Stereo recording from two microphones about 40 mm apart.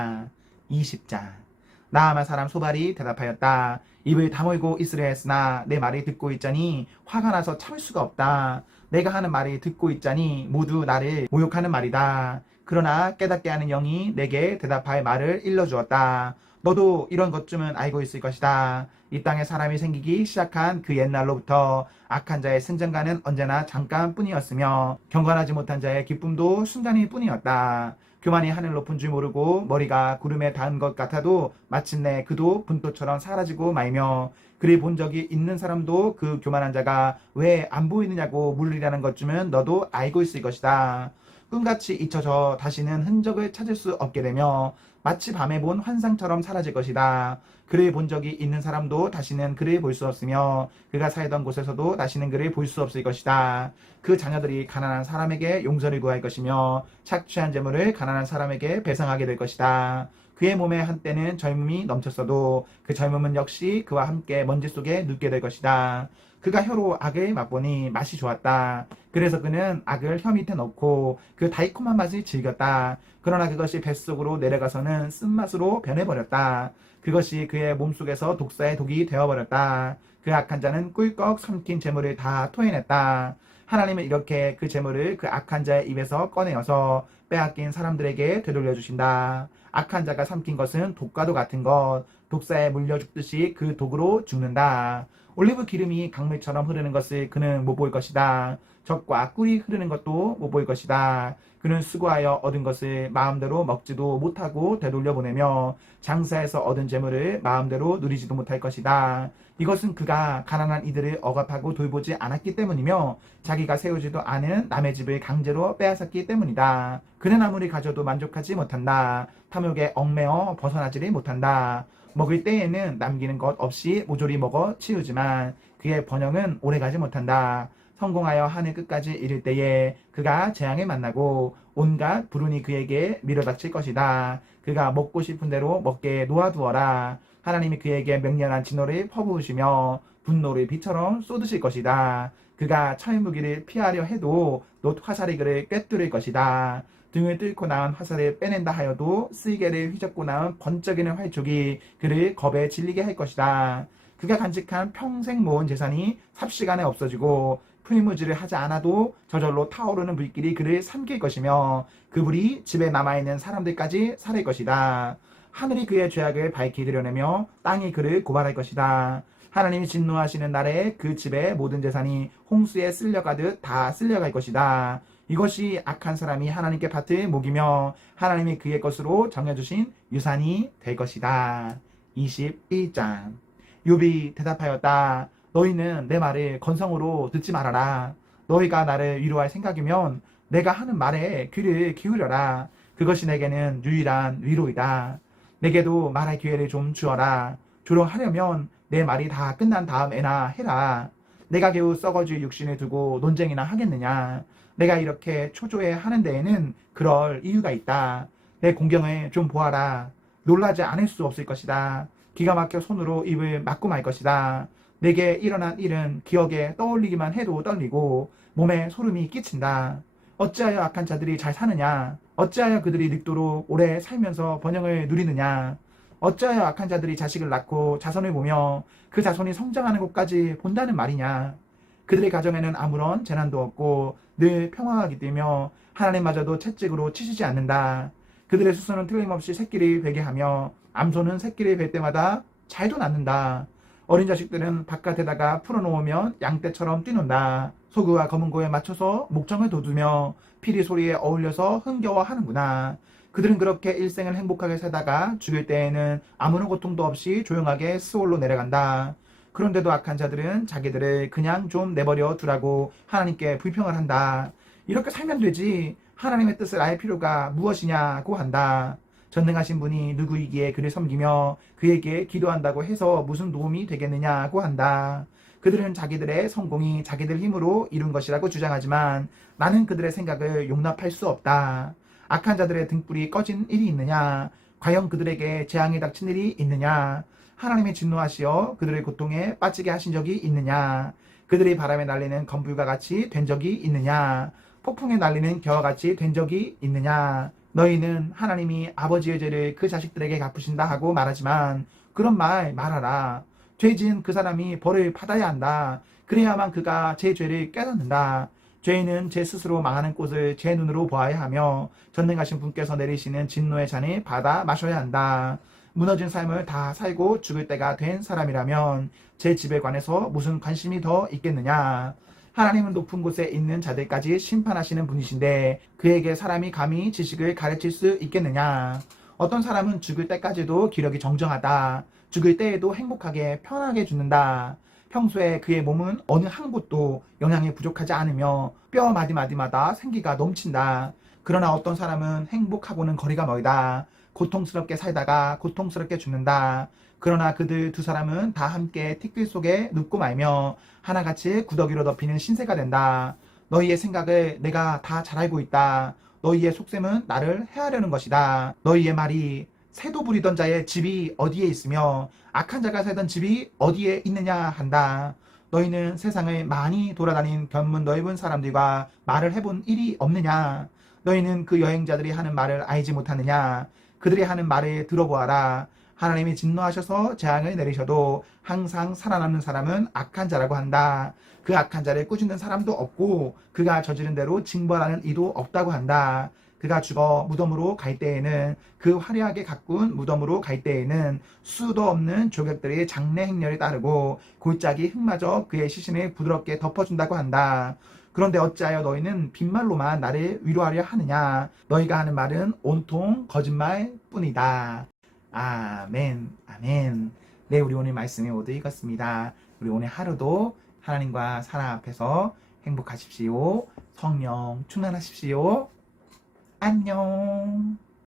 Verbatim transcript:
이십 장. 나아만 사람 소발이 대답하였다. 입을 다물고 있으려 했으나 내 말을 듣고 있자니 화가 나서 참을 수가 없다. 내가 하는 말을 듣고 있자니 모두 나를 모욕하는 말이다. 그러나 깨닫게 하는 영이 내게 대답할 말을 일러주었다. 너도 이런 것쯤은 알고 있을 것이다. 이 땅에 사람이 생기기 시작한 그 옛날로부터 악한 자의 승전가는 언제나 잠깐뿐이었으며 경건하지 못한 자의 기쁨도 순간일 뿐이었다. 교만이 하늘 높은 줄 모르고 머리가 구름에 닿은 것 같아도 마침내 그도 분토처럼 사라지고 말며 그를 본 적이 있는 사람도 그 교만한 자가 왜 안 보이느냐고 물으리라는 것쯤은 너도 알고 있을 것이다. 꿈같이 잊혀져 다시는 흔적을 찾을 수 없게 되며 마치 밤에 본 환상처럼 사라질 것이다. 그를 본 적이 있는 사람도 다시는 그를 볼 수 없으며 그가 살던 곳에서도 다시는 그를 볼 수 없을 것이다. 그 자녀들이 가난한 사람에게 용서를 구할 것이며 착취한 재물을 가난한 사람에게 배상하게 될 것이다. 그의 몸에 한때는 젊음이 넘쳤어도 그 젊음은 역시 그와 함께 먼지 속에 눕게 될 것이다. 그가 혀로 악을 맛보니 맛이 좋았다. 그래서 그는 악을 혀 밑에 넣고 그 달콤한 맛을 즐겼다. 그러나 그것이 뱃속으로 내려가서는 쓴맛으로 변해버렸다. 그것이 그의 몸속에서 독사의 독이 되어버렸다. 그 악한 자는 꿀꺽 삼킨 재물을 다 토해냈다. 하나님은 이렇게 그 재물을 그 악한 자의 입에서 꺼내어서 빼앗긴 사람들에게 되돌려주신다. 악한 자가 삼킨 것은 독과도 같은 것, 독사에 물려 죽듯이 그 독으로 죽는다. 올리브 기름이 강물처럼 흐르는 것을 그는 못 볼 것이다. 젖과 꿀이 흐르는 것도 못 볼 것이다. 그는 수고하여 얻은 것을 마음대로 먹지도 못하고 되돌려 보내며 장사해서 얻은 재물을 마음대로 누리지도 못할 것이다. 이것은 그가 가난한 이들을 억압하고 돌보지 않았기 때문이며 자기가 세우지도 않은 남의 집을 강제로 빼앗았기 때문이다. 그는 아무리 가져도 만족하지 못한다. 탐욕에 얽매어 벗어나지를 못한다. 먹을 때에는 남기는 것 없이 모조리 먹어 치우지만 그의 번영은 오래가지 못한다. 성공하여 하늘 끝까지 이를 때에 그가 재앙을 만나고 온갖 불운이 그에게 밀어닥칠 것이다. 그가 먹고 싶은 대로 먹게 놓아두어라. 하나님이 그에게 맹렬한 진노를 퍼부으시며 분노를 비처럼 쏟으실 것이다. 그가 철무기를 피하려 해도 놋 화살이그를 꿰뚫을 것이다. 등을 뚫고 나온 화살을 빼낸다 하여도 쓸개를 휘젓고 나온 번쩍이는 활촉이 그를 겁에 질리게 할 것이다. 그가 간직한 평생 모은 재산이 삽시간에 없어지고 풀무지를 하지 않아도 저절로 타오르는 불길이 그를 삼킬 것이며 그 불이 집에 남아있는 사람들까지 살릴 것이다. 하늘이 그의 죄악을 밝히 드러내며 땅이 그를 고발할 것이다. 하나님이 진노하시는 날에 그 집의 모든 재산이 홍수에 쓸려가듯 다 쓸려갈 것이다. 이것이 악한 사람이 하나님께 밭을 목이며 하나님이 그의 것으로 정해주신 유산이 될 것이다. 이십일 장. 욥이 대답하였다. 너희는 내 말을 건성으로 듣지 말아라. 너희가 나를 위로할 생각이면 내가 하는 말에 귀를 기울여라. 그것이 내게는 유일한 위로이다. 내게도 말할 기회를 좀 주어라. 조롱하려면 내 말이 다 끝난 다음에나 해라. 내가 겨우 썩어질 육신을 두고 논쟁이나 하겠느냐. 내가 이렇게 초조해 하는 데에는 그럴 이유가 있다. 내 공경을 좀 보아라. 놀라지 않을 수 없을 것이다. 기가 막혀 손으로 입을 막고 말 것이다. 내게 일어난 일은 기억에 떠올리기만 해도 떨리고 몸에 소름이 끼친다. 어찌하여 악한 자들이 잘 사느냐? 어찌하여 그들이 늙도록 오래 살면서 번영을 누리느냐? 어찌하여 악한 자들이 자식을 낳고 자손을 보며 그 자손이 성장하는 것까지 본다는 말이냐. 그들의 가정에는 아무런 재난도 없고 늘 평화가 깃들며 하나님마저도 채찍으로 치시지 않는다. 그들의 수소는 틀림없이 새끼를 베게 하며 암소는 새끼를 뵐 때마다 잘도 낳는다. 어린 자식들은 바깥에다가 풀어놓으면 양떼처럼 뛰논다. 소그와 검은고에 맞춰서 목청을 돋우며 피리 소리에 어울려서 흥겨워하는구나. 그들은 그렇게 일생을 행복하게 살다가 죽을 때에는 아무런 고통도 없이 조용하게 스올로 내려간다. 그런데도 악한 자들은 자기들을 그냥 좀 내버려 두라고 하나님께 불평을 한다. 이렇게 살면 되지 하나님의 뜻을 알 필요가 무엇이냐고 한다. 전능하신 분이 누구이기에 그를 섬기며 그에게 기도한다고 해서 무슨 도움이 되겠느냐고 한다. 그들은 자기들의 성공이 자기들 힘으로 이룬 것이라고 주장하지만 나는 그들의 생각을 용납할 수 없다. 악한 자들의 등불이 꺼진 일이 있느냐? 과연 그들에게 재앙이 닥친 일이 있느냐? 하나님이 진노하시어 그들의 고통에 빠지게 하신 적이 있느냐? 그들이 바람에 날리는 검불과 같이 된 적이 있느냐? 폭풍에 날리는 겨와 같이 된 적이 있느냐? 너희는 하나님이 아버지의 죄를 그 자식들에게 갚으신다 하고 말하지만 그런 말 말하라. 죄 지은 그 사람이 벌을 받아야 한다. 그래야만 그가 제 죄를 깨닫는다. 죄인은 제 스스로 망하는 꽃을 제 눈으로 보아야 하며 전능하신 분께서 내리시는 진노의 잔을 받아 마셔야 한다. 무너진 삶을 다 살고 죽을 때가 된 사람이라면 제 집에 관해서 무슨 관심이 더 있겠느냐. 하나님은 높은 곳에 있는 자들까지 심판하시는 분이신데 그에게 사람이 감히 지식을 가르칠 수 있겠느냐. 어떤 사람은 죽을 때까지도 기력이 정정하다. 죽을 때에도 행복하게 편하게 죽는다. 평소에 그의 몸은 어느 한 곳도 영양이 부족하지 않으며 뼈 마디마디마다 생기가 넘친다. 그러나 어떤 사람은 행복하고는 거리가 멀다. 고통스럽게 살다가 고통스럽게 죽는다. 그러나 그들 두 사람은 다 함께 티끌 속에 눕고 말며 하나같이 구더기로 덮이는 신세가 된다. 너희의 생각을 내가 다 잘 알고 있다. 너희의 속셈은 나를 해하려는 것이다. 너희의 말이 새도 부리던 자의 집이 어디에 있으며 악한 자가 살던 집이 어디에 있느냐 한다. 너희는 세상을 많이 돌아다닌 견문 넓은 사람들과 말을 해본 일이 없느냐. 너희는 그 여행자들이 하는 말을 알지 못하느냐. 그들이 하는 말을 들어보아라. 하나님이 진노하셔서 재앙을 내리셔도 항상 살아남는 사람은 악한 자라고 한다. 그 악한 자를 꾸짖는 사람도 없고 그가 저지른 대로 징벌하는 이도 없다고 한다. 그가 죽어 무덤으로 갈 때에는 그 화려하게 가꾼 무덤으로 갈 때에는 수도 없는 조객들의 장래 행렬을 따르고 골짜기 흙마저 그의 시신을 부드럽게 덮어준다고 한다. 그런데 어찌하여 너희는 빈말로만 나를 위로하려 하느냐. 너희가 하는 말은 온통 거짓말뿐이다. 아멘, 아멘. 네, 우리 오늘 말씀이 모두 읽었습니다. 우리 오늘 하루도 하나님과 사랑 앞에서 행복하십시오. 성령 충만하십시오. 안녕.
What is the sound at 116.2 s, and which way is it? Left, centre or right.
Speech, right.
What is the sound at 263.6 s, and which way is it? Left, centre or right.
Speech, centre.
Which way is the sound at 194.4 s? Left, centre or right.
Right.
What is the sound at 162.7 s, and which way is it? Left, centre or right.
Speech, right.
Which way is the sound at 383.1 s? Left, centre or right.
Right.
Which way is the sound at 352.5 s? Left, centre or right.
Right.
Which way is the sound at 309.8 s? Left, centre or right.
Right.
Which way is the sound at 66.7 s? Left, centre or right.
Right.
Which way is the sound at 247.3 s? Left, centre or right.
Right.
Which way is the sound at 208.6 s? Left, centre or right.
Right.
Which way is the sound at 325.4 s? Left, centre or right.
Right.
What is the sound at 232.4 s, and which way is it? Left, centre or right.
Speech, right.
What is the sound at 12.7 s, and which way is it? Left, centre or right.
Speech, centre.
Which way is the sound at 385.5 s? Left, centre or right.
Right.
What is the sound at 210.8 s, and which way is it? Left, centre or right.
Speech, right.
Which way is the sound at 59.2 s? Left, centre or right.
Right.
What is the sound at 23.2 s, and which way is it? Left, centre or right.
Speech, centre.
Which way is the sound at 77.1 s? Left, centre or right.
Right.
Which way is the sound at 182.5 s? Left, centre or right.
Right.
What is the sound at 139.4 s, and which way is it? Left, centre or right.
Speech, right.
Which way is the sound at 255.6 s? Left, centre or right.
Right.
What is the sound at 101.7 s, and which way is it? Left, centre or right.
Speech, right.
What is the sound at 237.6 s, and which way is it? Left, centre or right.
Speech, right.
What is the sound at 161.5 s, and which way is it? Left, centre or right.
Speech, centre.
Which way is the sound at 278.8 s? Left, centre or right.
Right.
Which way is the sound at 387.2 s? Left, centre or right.
Centre.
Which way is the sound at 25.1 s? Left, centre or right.
Right.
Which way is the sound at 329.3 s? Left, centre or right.
Right.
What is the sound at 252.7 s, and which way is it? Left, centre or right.
Speech, centre.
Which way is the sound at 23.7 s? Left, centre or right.
Right.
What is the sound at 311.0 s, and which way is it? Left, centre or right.
Speech, right.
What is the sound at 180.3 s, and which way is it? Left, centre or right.
Speech, centre.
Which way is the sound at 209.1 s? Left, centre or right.
Right.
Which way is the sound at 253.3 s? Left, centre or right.
Right.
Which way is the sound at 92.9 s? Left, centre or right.
Right.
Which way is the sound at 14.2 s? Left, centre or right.
Centre.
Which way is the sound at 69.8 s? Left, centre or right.
Right.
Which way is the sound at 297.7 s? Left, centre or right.
Right.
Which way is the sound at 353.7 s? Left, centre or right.
Centre.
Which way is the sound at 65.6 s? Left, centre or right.
Right.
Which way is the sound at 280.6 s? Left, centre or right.
Right.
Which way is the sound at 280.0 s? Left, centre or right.
Right.